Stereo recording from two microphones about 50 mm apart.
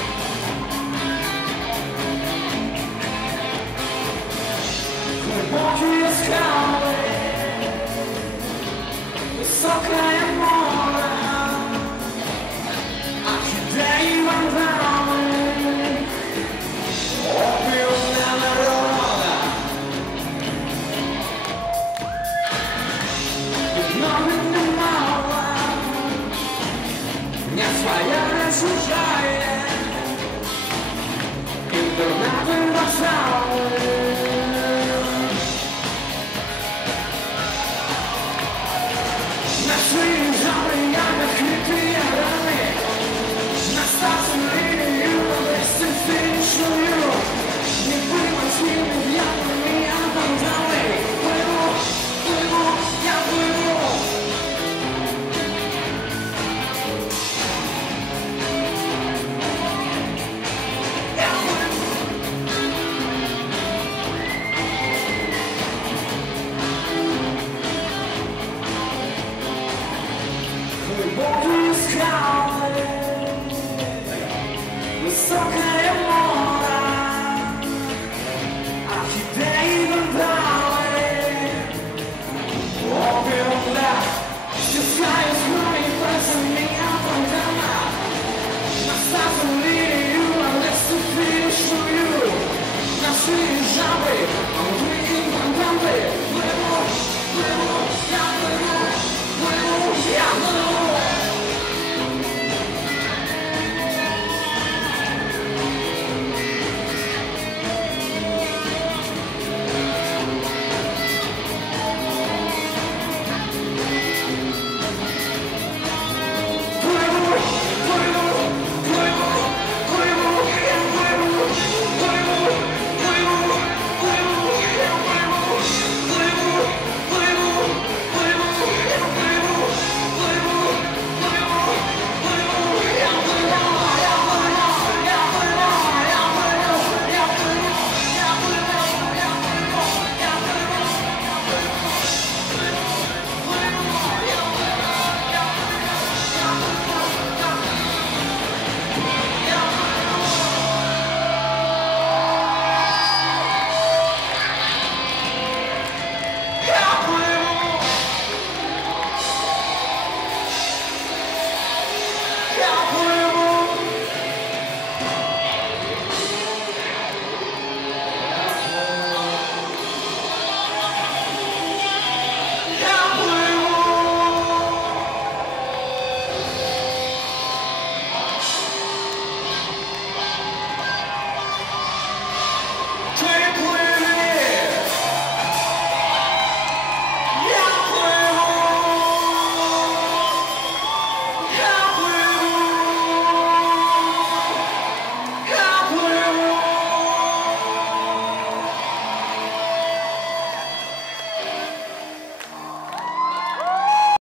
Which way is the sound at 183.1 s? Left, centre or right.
Left.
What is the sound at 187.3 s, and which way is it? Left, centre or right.
Music, left.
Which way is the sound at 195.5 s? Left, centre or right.
Left.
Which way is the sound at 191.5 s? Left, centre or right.
Left.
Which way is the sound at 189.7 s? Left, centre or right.
Left.